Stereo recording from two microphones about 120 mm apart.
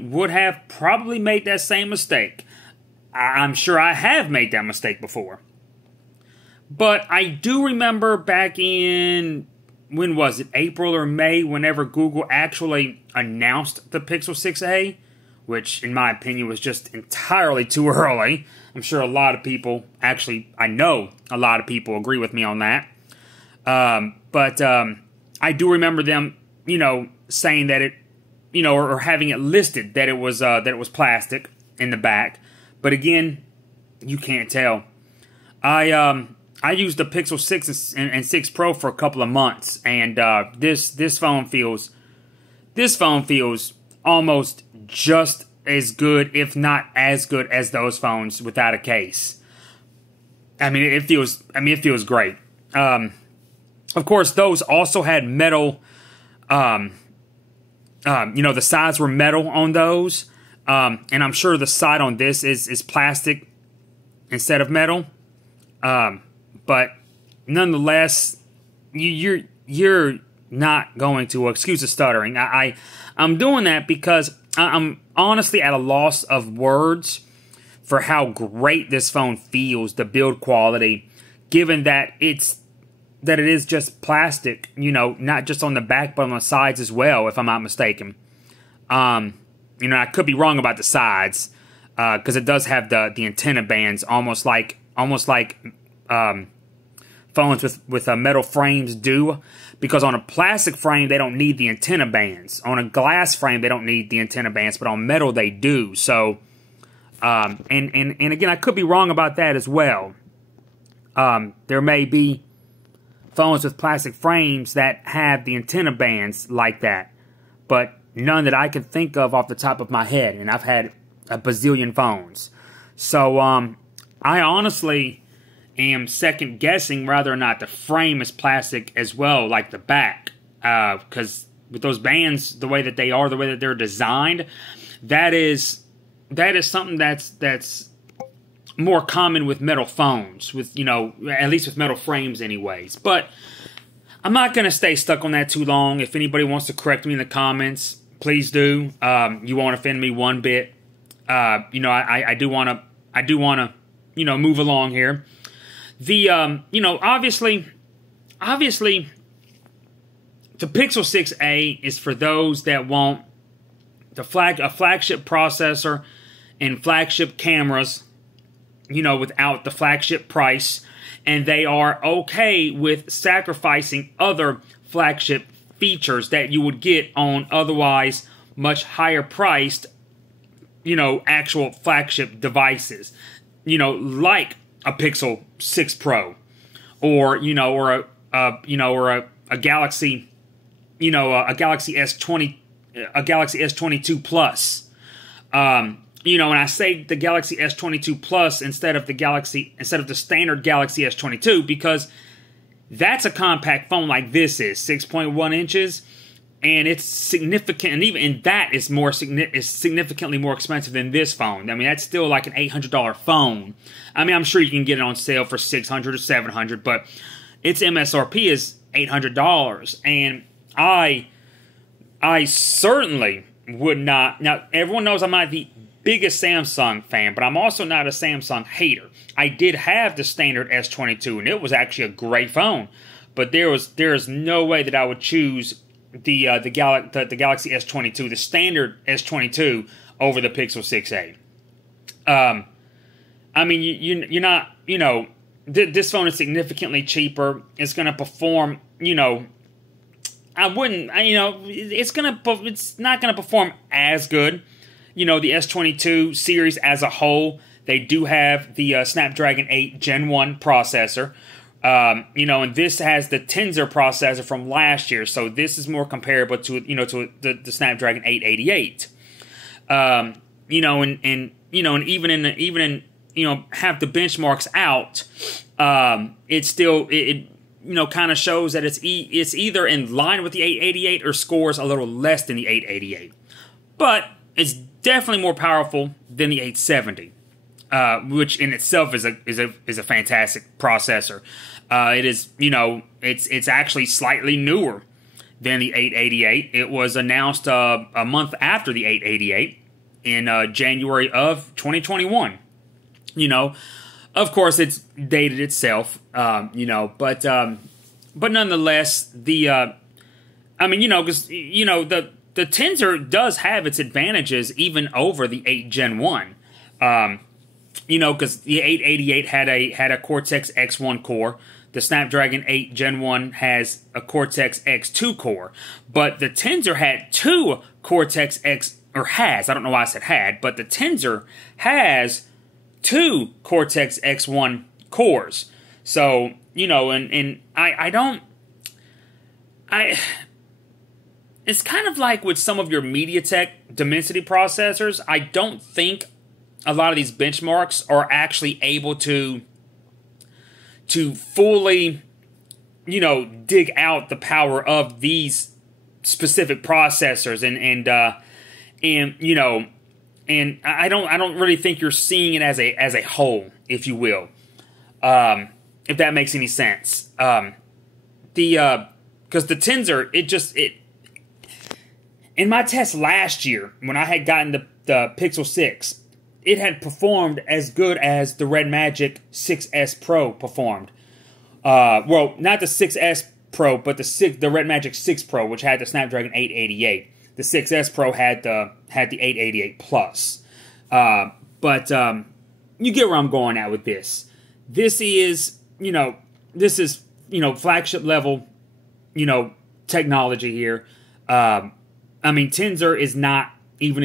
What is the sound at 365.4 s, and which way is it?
A man's voice, 10° right (ahead or behind).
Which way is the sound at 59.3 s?
15° right (ahead or behind).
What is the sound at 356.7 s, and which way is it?
A man's voice, 5° right (ahead or behind).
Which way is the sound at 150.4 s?
15° right (ahead or behind).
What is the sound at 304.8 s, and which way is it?
Speech, 10° right (ahead or behind).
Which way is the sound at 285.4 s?
5° right (ahead or behind).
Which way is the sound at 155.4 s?
10° right (ahead or behind).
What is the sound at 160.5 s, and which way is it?
Speech, 15° right (ahead or behind).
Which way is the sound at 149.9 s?
5° right (ahead or behind).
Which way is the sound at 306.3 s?
10° left (ahead or behind).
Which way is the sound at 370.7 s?
Centre (ahead or behind).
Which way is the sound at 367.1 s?
Centre (ahead or behind).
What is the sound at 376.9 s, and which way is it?
Speech, 25° left (ahead or behind).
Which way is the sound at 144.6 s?
10° right (ahead or behind).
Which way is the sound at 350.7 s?
10° right (ahead or behind).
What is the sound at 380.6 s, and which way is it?
A man's voice, centre (ahead or behind).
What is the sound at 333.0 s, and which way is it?
A woman's voice, 10° right (ahead or behind).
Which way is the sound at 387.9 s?
5° left (ahead or behind).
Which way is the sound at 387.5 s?
20° left (ahead or behind).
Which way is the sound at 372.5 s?
Centre (ahead or behind).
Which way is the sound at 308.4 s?
5° right (ahead or behind).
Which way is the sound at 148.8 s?
Centre (ahead or behind).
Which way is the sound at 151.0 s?
Centre (ahead or behind).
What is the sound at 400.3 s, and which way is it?
A man's voice, 15° right (ahead or behind).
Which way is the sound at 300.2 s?
Centre (ahead or behind).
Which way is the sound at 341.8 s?
10° right (ahead or behind).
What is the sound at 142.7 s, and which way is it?
Speech, 10° right (ahead or behind).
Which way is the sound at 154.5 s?
20° right (ahead or behind).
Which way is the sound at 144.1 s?
5° left (ahead or behind).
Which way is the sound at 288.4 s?
15° right (ahead or behind).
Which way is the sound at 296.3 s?
10° right (ahead or behind).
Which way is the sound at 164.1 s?
20° right (ahead or behind).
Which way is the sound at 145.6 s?
Centre (ahead or behind).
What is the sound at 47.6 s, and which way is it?
Speech, 5° right (ahead or behind).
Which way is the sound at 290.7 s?
20° right (ahead or behind).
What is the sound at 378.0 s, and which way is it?
Speech, 10° left (ahead or behind).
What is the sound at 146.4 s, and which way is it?
Speech, 15° right (ahead or behind).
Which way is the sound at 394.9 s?
5° left (ahead or behind).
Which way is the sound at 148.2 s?
15° right (ahead or behind).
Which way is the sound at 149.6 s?
15° right (ahead or behind).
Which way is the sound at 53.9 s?
15° right (ahead or behind).